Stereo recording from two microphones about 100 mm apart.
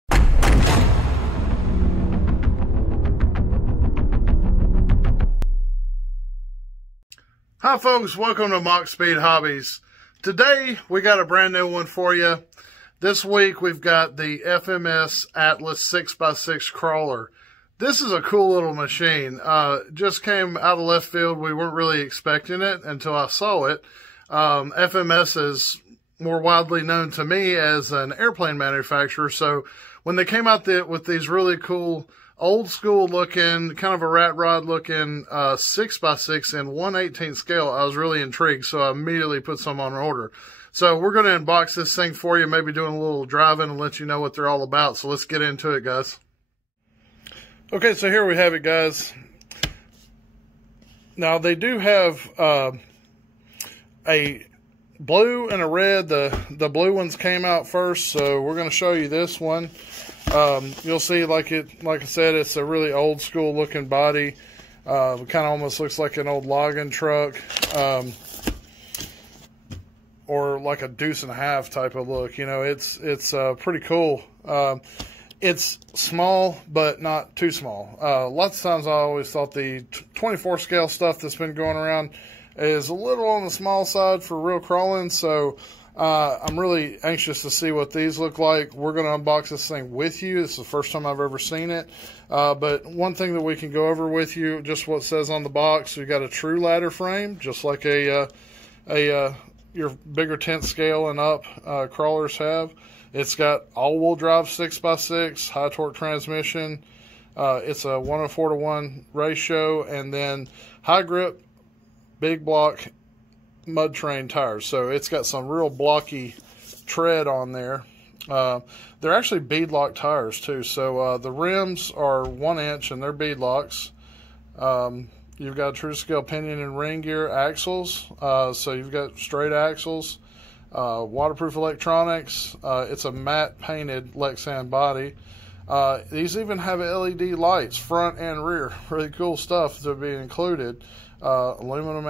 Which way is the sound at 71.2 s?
10° left (ahead or behind).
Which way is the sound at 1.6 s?
Centre (ahead or behind).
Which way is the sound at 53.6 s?
20° left (ahead or behind).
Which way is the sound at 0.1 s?
Centre (ahead or behind).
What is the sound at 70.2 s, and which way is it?
Speech, 25° left (ahead or behind).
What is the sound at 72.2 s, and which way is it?
Speech, 25° left (ahead or behind).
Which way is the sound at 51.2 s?
20° left (ahead or behind).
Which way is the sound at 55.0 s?
20° left (ahead or behind).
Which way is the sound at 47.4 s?
20° left (ahead or behind).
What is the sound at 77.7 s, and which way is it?
Speech, 20° left (ahead or behind).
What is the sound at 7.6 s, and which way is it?
Speech, 20° left (ahead or behind).